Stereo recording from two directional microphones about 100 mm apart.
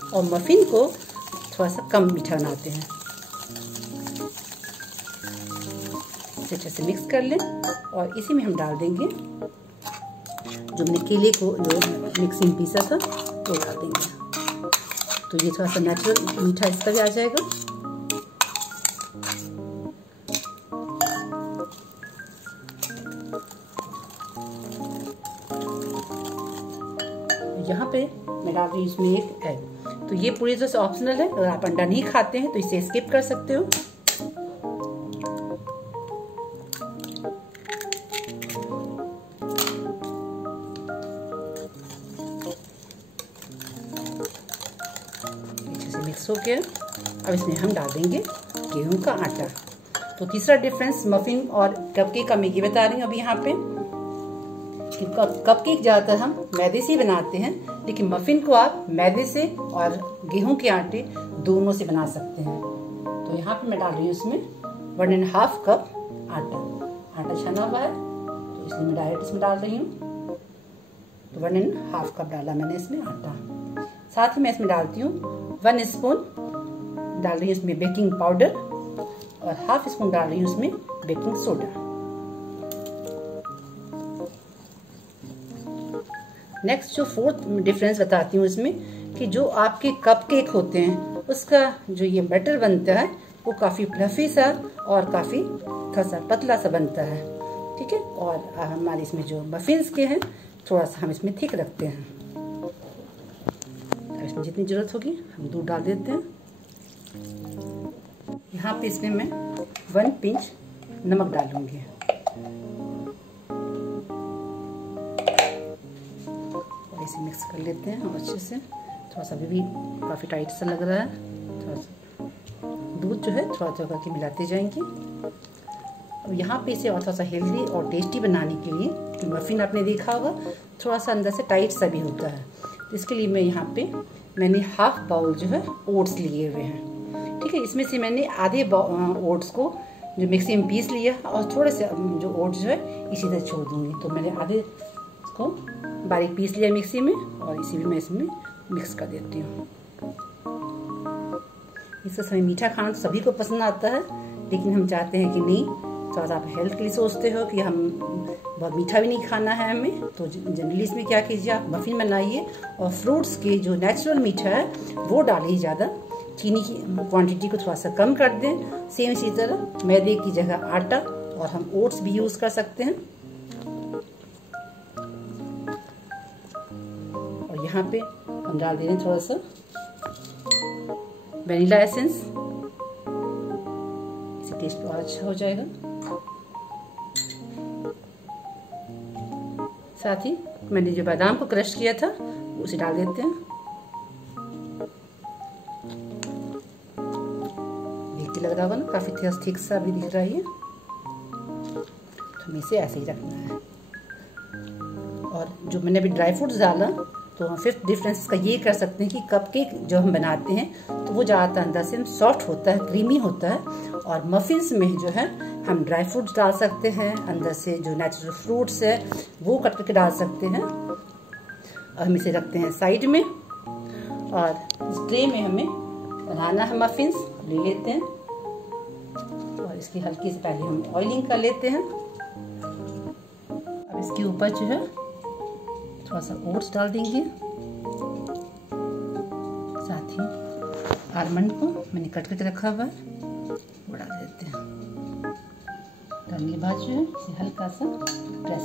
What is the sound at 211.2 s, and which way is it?
Speech, 40° left (ahead or behind).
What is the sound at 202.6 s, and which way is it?
Speech, 40° left (ahead or behind).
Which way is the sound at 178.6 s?
50° left (ahead or behind).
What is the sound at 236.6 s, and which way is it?
Speech, 45° left (ahead or behind).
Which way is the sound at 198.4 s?
35° left (ahead or behind).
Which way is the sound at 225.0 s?
70° left (ahead or behind).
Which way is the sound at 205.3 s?
40° left (ahead or behind).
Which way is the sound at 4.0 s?
Centre (ahead or behind).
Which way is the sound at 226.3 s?
40° left (ahead or behind).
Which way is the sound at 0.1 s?
Centre (ahead or behind).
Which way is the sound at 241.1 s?
35° left (ahead or behind).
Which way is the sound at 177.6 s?
30° left (ahead or behind).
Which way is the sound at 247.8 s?
65° left (ahead or behind).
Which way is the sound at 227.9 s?
75° left (ahead or behind).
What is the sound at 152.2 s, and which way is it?
A woman's voice, 25° left (ahead or behind).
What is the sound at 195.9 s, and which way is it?
Music, 10° left (ahead or behind).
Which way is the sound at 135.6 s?
Centre (ahead or behind).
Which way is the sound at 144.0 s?
40° left (ahead or behind).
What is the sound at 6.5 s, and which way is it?
Stir, centre (ahead or behind).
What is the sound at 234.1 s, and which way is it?
Speech, 30° left (ahead or behind).